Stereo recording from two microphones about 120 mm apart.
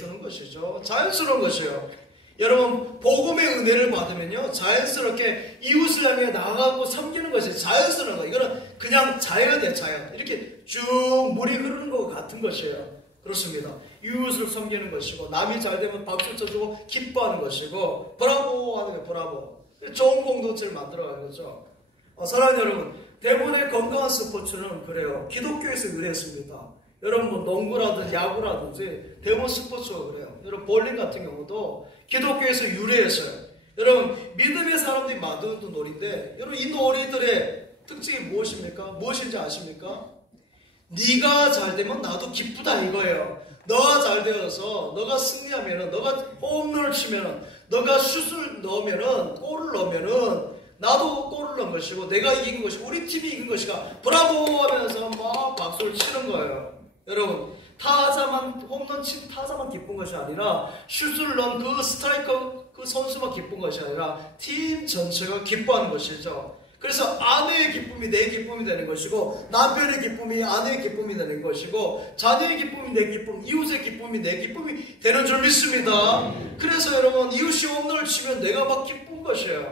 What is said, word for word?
그런 것이죠. 자연스러운 것이에요. 여러분, 복음의 은혜를 받으면요, 자연스럽게 이웃을 향해 나아가고 섬기는 것이 자연스러운 거예요. 이거는 그냥 자연이에요, 자연. 이렇게 쭉 물이 흐르는 것 같은 것이에요. 그렇습니다. 이웃을 섬기는 것이고, 남이 잘 되면 박수 쳐주고 기뻐하는 것이고, 브라보 하는 거예요, 브라보. 좋은 공동체를 만들어가는 거죠. 어, 사랑하는 여러분, 대부분의 건강한 스포츠는 그래요. 기독교에서 의뢰했습니다. 여러분, 뭐 농구라든지 야구라든지 대부분 스포츠가 그래요. 여러분, 볼링 같은 경우도 기독교에서 유래했어요. 여러분, 믿음의 사람들이 만드는 놀이인데, 여러분, 이 놀이들의 특징이 무엇입니까? 무엇인지 아십니까? 네가 잘 되면 나도 기쁘다 이거예요. 너가 잘 되어서 너가 승리하면은, 너가 홈런을 치면은, 너가 슛을 넣으면은, 골을 넣으면은 나도 골을 넣은 것이고 내가 이긴 것이고 우리 팀이 이긴 것이가 브라보 하면서 막 박수를 치는 거예요. 여러분, 타자만 홈런 친 타자만 기쁜 것이 아니라 슛을 넣은 그 스트라이커 그 선수만 기쁜 것이 아니라 팀 전체가 기뻐하는 것이죠. 그래서 아내의 기쁨이 내 기쁨이 되는 것이고, 남편의 기쁨이 아내의 기쁨이 되는 것이고, 자녀의 기쁨이 내 기쁨, 이웃의 기쁨이 내 기쁨이 되는 줄 믿습니다. 그래서 여러분, 이웃이 홈런을 치면 내가 막 기쁜 것이에요.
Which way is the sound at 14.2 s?
50° left (ahead or behind).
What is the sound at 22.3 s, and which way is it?
A man's voice, 50° left (ahead or behind).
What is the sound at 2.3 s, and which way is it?
A man's voice, 50° left (ahead or behind).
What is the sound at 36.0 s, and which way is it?
A man's voice, 50° left (ahead or behind).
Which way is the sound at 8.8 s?
45° left (ahead or behind).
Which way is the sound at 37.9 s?
50° left (ahead or behind).